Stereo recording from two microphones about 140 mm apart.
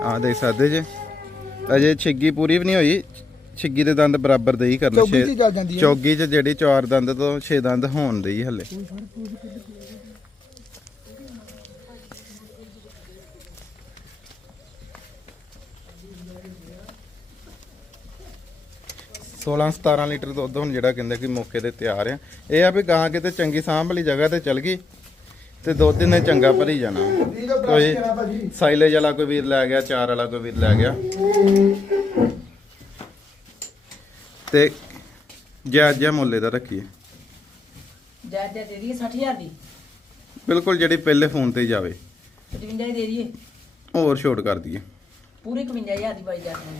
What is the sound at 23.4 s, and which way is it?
A man's voice, 10° left (ahead or behind).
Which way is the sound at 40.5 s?
15° left (ahead or behind).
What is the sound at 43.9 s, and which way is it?
A man's voice, 20° left (ahead or behind).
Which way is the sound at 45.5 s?
Centre (ahead or behind).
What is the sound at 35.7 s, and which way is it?
A man's voice, 15° left (ahead or behind).